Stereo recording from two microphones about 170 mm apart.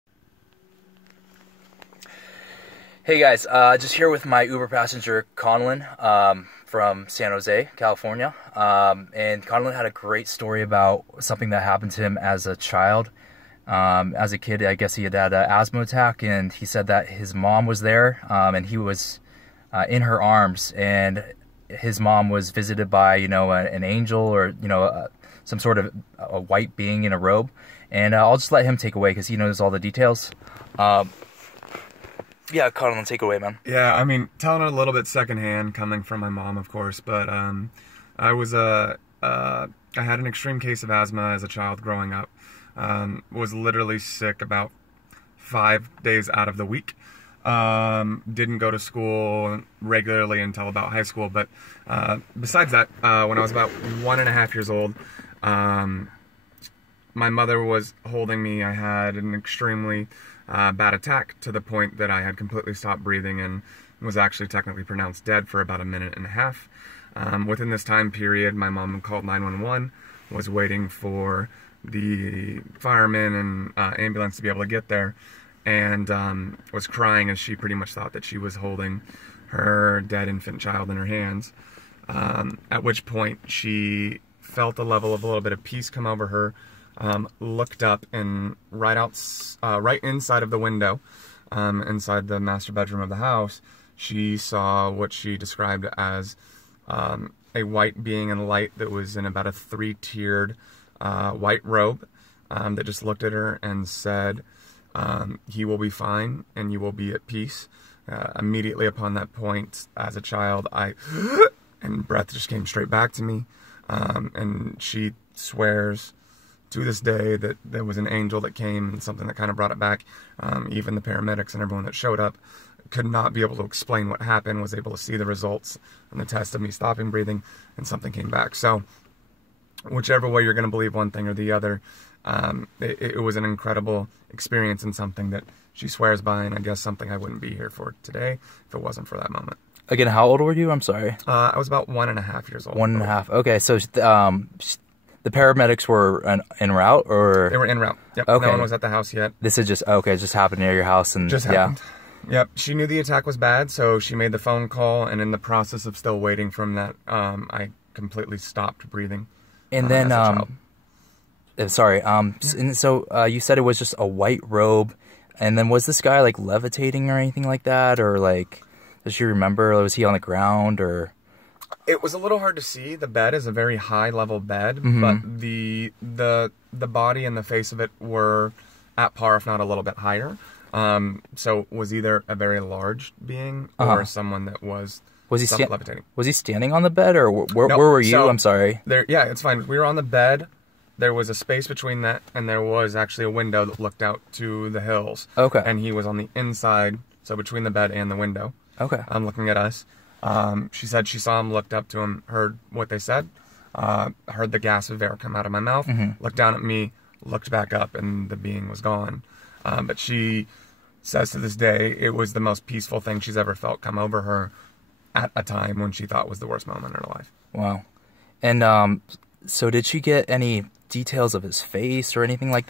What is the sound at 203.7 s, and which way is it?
Speech, 20° right (ahead or behind).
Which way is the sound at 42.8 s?
15° right (ahead or behind).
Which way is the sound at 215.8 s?
20° right (ahead or behind).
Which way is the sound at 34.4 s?
20° right (ahead or behind).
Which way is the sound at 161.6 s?
15° right (ahead or behind).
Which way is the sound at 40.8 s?
20° right (ahead or behind).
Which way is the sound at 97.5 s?
20° right (ahead or behind).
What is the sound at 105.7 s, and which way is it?
Speech, 20° right (ahead or behind).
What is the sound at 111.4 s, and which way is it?
Speech, 15° right (ahead or behind).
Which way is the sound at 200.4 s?
20° right (ahead or behind).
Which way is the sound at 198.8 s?
10° right (ahead or behind).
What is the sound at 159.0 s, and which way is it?
Speech, 20° right (ahead or behind).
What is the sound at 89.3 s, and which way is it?
Speech, 20° right (ahead or behind).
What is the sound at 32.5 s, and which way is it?
Speech, centre (ahead or behind).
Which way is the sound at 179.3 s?
15° right (ahead or behind).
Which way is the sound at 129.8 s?
20° right (ahead or behind).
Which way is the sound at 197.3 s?
20° right (ahead or behind).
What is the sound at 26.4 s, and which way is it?
Speech, 15° right (ahead or behind).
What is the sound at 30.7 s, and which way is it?
Speech, 5° left (ahead or behind).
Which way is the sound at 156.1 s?
20° right (ahead or behind).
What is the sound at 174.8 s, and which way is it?
Speech, 20° right (ahead or behind).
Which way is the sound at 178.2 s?
20° right (ahead or behind).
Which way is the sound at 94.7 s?
20° right (ahead or behind).